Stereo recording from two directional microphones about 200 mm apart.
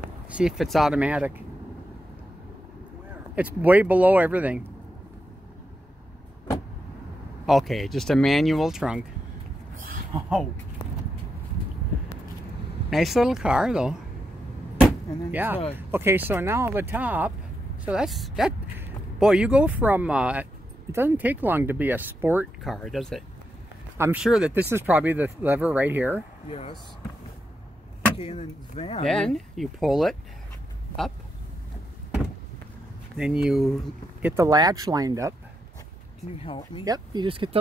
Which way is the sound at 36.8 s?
20° right (ahead or behind).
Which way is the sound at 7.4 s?
Centre (ahead or behind).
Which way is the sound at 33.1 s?
5° right (ahead or behind).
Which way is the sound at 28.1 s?
30° left (ahead or behind).